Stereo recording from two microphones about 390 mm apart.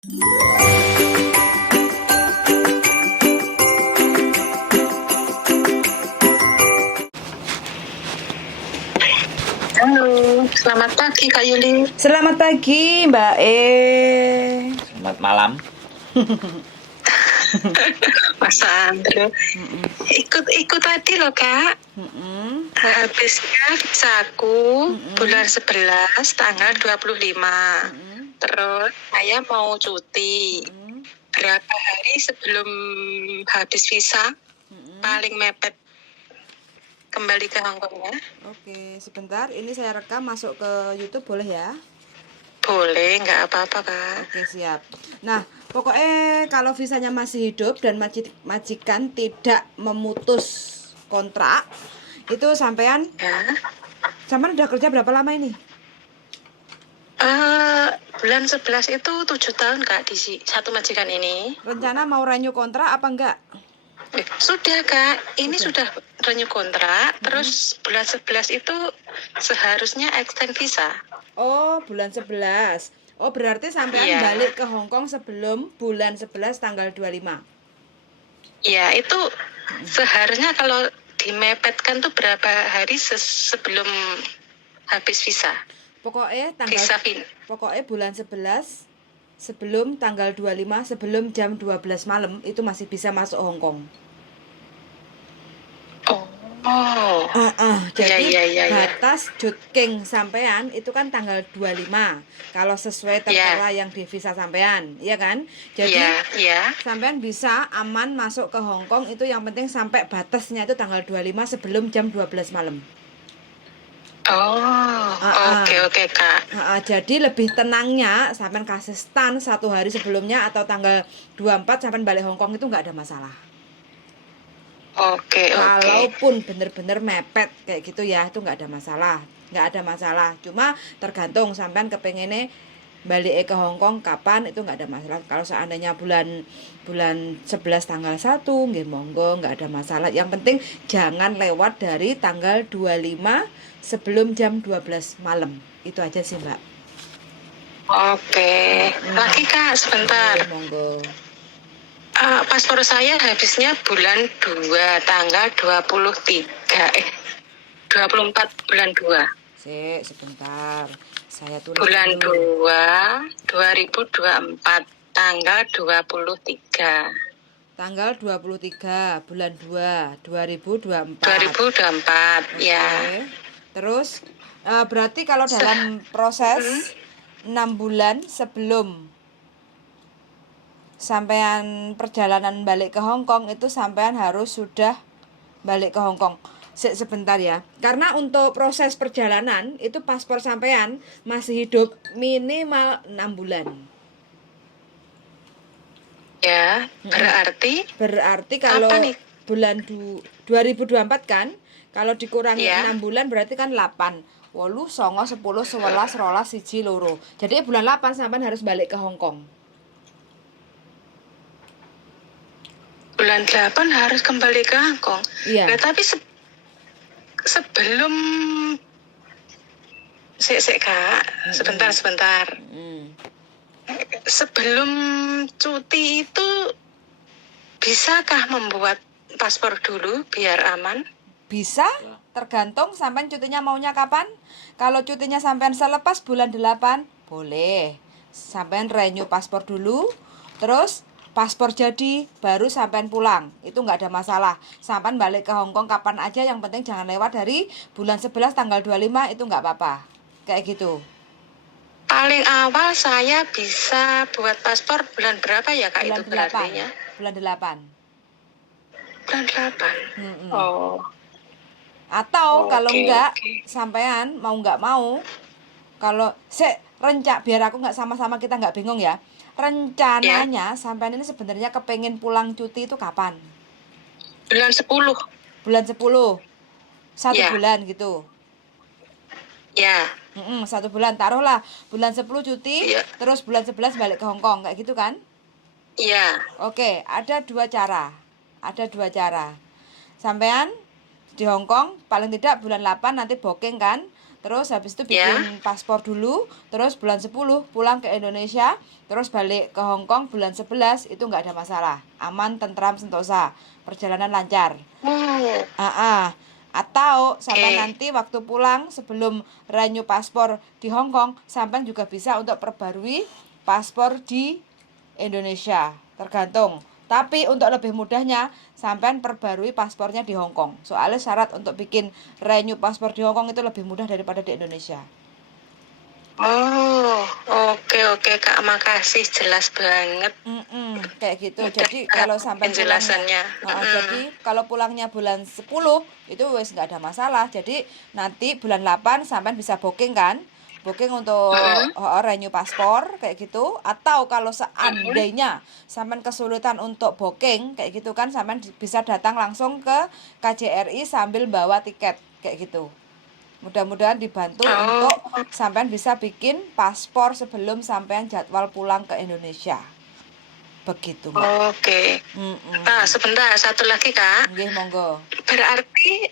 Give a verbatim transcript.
Halo, selamat pagi Kak Yuli. Selamat pagi Mbak E. Selamat malam. Mas Andro, ikut-ikut tadi loh Kak. Mm-mm. Habisnya visaku Mm-mm. bulan sebelas tanggal dua puluh lima. Mm-mm. Terus saya mau cuti. Mm-mm. Berapa hari sebelum habis visa Mm-mm. paling mepet kembali ke Hongkongnya. Oke, sebentar. Ini saya rekam masuk ke YouTube, boleh ya? Boleh, nggak apa-apa Kak. Oke, siap. Nah, pokoknya kalau visanya masih hidup dan majikan tidak memutus kontrak, itu sampean ya. Sampean udah kerja berapa lama ini? Uh, bulan sebelas itu tujuh tahun Kak di satu majikan ini. Rencana mau renew kontrak apa enggak? Eh, sudah Kak, ini sudah, sudah renew kontrak, hmm. terus bulan sebelas itu seharusnya extend visa. Oh, bulan sebelas. Oh, berarti sampean yeah. balik ke Hongkong sebelum bulan sebelas tanggal dua puluh lima. Iya, itu hmm. seharusnya kalau dimepetkan tuh berapa hari sebelum habis visa? Pokoknya tanggal visa fin. Pokoknya bulan sebelas sebelum tanggal dua puluh lima, sebelum jam dua belas malam itu masih bisa masuk Hongkong. Oh, uh, uh, jadi ya, ya, ya, batas jogging sampean itu kan tanggal dua puluh lima kalau sesuai tertera ya. yang di visa sampean, iya kan? Jadi ya, ya. sampean bisa aman masuk ke Hongkong itu yang penting sampai batasnya itu tanggal dua puluh lima sebelum jam dua belas malam. Oh, oke uh, oke okay, Kak. Uh, uh, jadi lebih tenangnya sampean kasih stand satu hari sebelumnya atau tanggal dua puluh empat sampean balik Hongkong itu nggak ada masalah. Oke, okay, oke. Walaupun okay. bener-bener mepet kayak gitu ya, itu nggak ada masalah, nggak ada masalah. Cuma tergantung sampean kepengennya balik ke Hongkong kapan itu nggak ada masalah. Kalau seandainya bulan bulan sebelas tanggal satu, nggih monggo, nggak ada masalah. Yang penting jangan lewat dari tanggal dua puluh lima sebelum jam dua belas malam. Itu aja sih Mbak. Oke, hmm. lagi Kak sebentar. Oke, monggo. Uh, paspor saya habisnya bulan dua tanggal dua puluh tiga eh dua puluh empat bulan dua. Sik, sebentar. Saya tulis bulan dulu. dua dua ribu dua puluh empat tanggal dua puluh tiga. Tanggal dua puluh tiga bulan dua dua ribu dua puluh empat. dua ribu dua puluh empat, okay. Ya. Terus uh, berarti kalau dalam proses hmm? enam bulan sebelum sampean perjalanan balik ke Hongkong itu sampean harus sudah balik ke Hongkong. Se- sebentar ya. Karena untuk proses perjalanan itu paspor sampean masih hidup minimal enam bulan. Ya, berarti berarti kalau bulan du, dua ribu dua puluh empat kan, kalau dikurangi ya. enam bulan berarti kan delapan. wolu, songo, sepuluh, sebelas, rolas, siji, loro. Jadi bulan delapan sampean harus balik ke Hong Kong. Bulan delapan harus kembali ke Hong Kong. Iya. Nah, tapi se sebelum sik sik Kak, mm-hmm. sebentar sebentar. Mm. Sebelum cuti itu bisakah membuat paspor dulu biar aman? Bisa, tergantung sampean cutinya maunya kapan. Kalau cutinya sampean selepas bulan delapan, boleh. Sampean renew paspor dulu, terus paspor jadi, baru sampean pulang. Itu nggak ada masalah. Sampean balik ke Hong Kong kapan aja, yang penting jangan lewat dari bulan sebelas tanggal dua puluh lima, itu nggak apa-apa. Kayak gitu. Paling awal saya bisa buat paspor bulan berapa ya Kak? Bulan itu berartinya? Bulan delapan. Bulan delapan. Mm-mm. Oh. Atau oh, kalau okay, enggak okay. sampean mau nggak mau, kalau se rencak biar aku nggak sama-sama kita nggak bingung ya. Rencananya yeah. sampean ini sebenarnya kepengen pulang cuti itu kapan? Bulan sepuluh. Bulan sepuluh. Satu yeah. bulan gitu. Ya. Yeah. Mm-mm, satu bulan, taruhlah bulan sepuluh cuti, yeah. terus bulan sebelas balik ke Hong Kong, kayak gitu kan? Iya. Yeah. Oke, ada dua cara. Ada dua cara. Sampean di Hong Kong paling tidak bulan delapan nanti booking kan? Terus habis itu bikin yeah. paspor dulu, terus bulan sepuluh pulang ke Indonesia, terus balik ke Hong Kong bulan sebelas, itu nggak ada masalah. Aman, tentram, sentosa, perjalanan lancar. Hmm. Ah-ah. Atau sampai okay. nanti waktu pulang sebelum renew paspor di Hong Kong, sampai juga bisa untuk perbarui paspor di Indonesia, tergantung. Tapi untuk lebih mudahnya, sampai perbarui paspornya di Hong Kong. Soalnya syarat untuk bikin renew paspor di Hong Kong itu lebih mudah daripada di Indonesia. Oh, oke okay, oke okay, Kak, makasih, jelas banget. Mm-mm, kayak gitu. Jadi kalau sampai penjelasannya, pulangnya, mm. jadi kalau pulangnya bulan sepuluh itu wes nggak ada masalah. Jadi nanti bulan delapan sampai bisa booking kan? Booking untuk mm. oh, renew paspor kayak gitu. Atau kalau seandainya sampai kesulitan untuk booking kayak gitu kan, sampai bisa datang langsung ke K J R I sambil bawa tiket kayak gitu. Mudah-mudahan dibantu oh. untuk sampean bisa bikin paspor sebelum sampean jadwal pulang ke Indonesia. Begitu, Mbak. Oke. Okay. Nah, sebentar, satu lagi, Kak. Nggih, monggo. Berarti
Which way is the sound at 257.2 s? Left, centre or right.
Right.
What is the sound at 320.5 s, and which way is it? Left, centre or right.
A woman's voice, right.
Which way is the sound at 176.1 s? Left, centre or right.
Right.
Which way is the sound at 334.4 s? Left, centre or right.
Right.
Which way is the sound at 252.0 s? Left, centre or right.
Left.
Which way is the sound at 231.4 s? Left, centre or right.
Right.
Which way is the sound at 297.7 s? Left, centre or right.
Right.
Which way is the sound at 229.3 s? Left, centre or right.
Left.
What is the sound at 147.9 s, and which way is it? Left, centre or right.
A woman's voice, left.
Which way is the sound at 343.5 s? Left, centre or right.
Right.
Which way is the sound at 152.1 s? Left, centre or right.
Left.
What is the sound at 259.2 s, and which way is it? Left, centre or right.
A woman's voice, left.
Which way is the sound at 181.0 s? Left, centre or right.
Right.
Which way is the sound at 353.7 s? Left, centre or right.
Right.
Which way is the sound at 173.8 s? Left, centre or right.
Right.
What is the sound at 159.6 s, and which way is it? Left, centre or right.
Speech, right.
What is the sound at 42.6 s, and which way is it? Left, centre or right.
Speech, left.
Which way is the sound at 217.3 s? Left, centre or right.
Centre.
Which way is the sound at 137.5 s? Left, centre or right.
Right.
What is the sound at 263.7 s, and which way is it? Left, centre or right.
A woman's voice, right.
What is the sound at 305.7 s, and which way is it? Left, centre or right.
Speech, right.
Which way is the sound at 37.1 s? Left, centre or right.
Left.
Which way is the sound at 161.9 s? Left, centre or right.
Left.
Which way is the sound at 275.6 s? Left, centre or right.
Right.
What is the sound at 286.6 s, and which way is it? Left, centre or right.
Speech, right.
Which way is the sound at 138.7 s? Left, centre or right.
Right.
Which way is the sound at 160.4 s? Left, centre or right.
Right.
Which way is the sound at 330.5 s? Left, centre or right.
Right.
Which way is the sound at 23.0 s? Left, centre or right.
Left.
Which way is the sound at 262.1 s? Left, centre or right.
Right.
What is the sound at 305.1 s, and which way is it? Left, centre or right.
Speech, left.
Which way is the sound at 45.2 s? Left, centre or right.
Right.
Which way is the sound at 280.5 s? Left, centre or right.
Right.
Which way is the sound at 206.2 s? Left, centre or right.
Right.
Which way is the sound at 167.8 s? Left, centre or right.
Right.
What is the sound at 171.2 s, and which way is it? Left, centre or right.
Speech, left.